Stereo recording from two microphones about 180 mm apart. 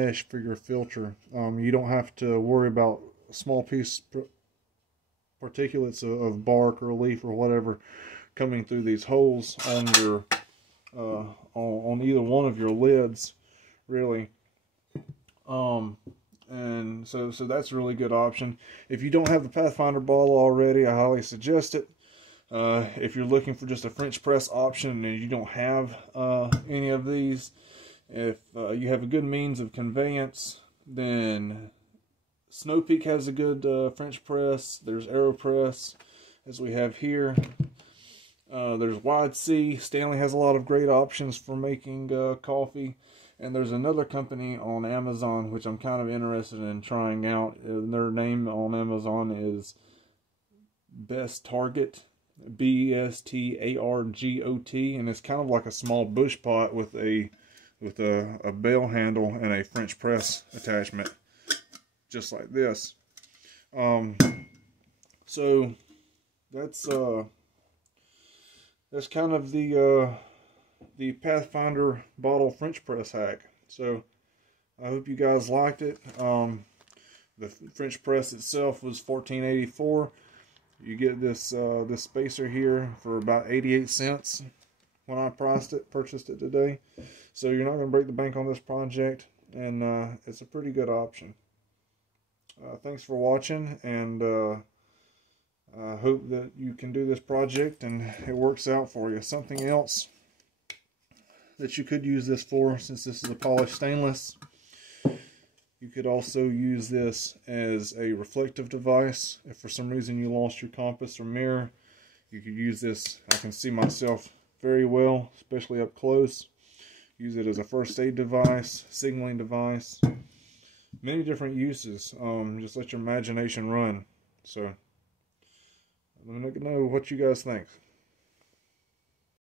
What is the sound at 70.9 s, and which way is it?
Speech, 45° right (ahead or behind).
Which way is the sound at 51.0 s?
30° right (ahead or behind).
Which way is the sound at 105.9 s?
50° right (ahead or behind).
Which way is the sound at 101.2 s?
55° right (ahead or behind).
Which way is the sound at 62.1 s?
60° right (ahead or behind).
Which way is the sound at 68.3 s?
35° right (ahead or behind).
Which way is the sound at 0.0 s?
50° right (ahead or behind).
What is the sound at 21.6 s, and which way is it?
Speech, 40° right (ahead or behind).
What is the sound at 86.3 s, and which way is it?
Speech, 40° right (ahead or behind).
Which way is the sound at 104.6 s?
45° right (ahead or behind).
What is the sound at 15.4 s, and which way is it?
Speech, 25° right (ahead or behind).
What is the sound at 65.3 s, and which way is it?
Speech, 40° right (ahead or behind).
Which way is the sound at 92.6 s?
40° right (ahead or behind).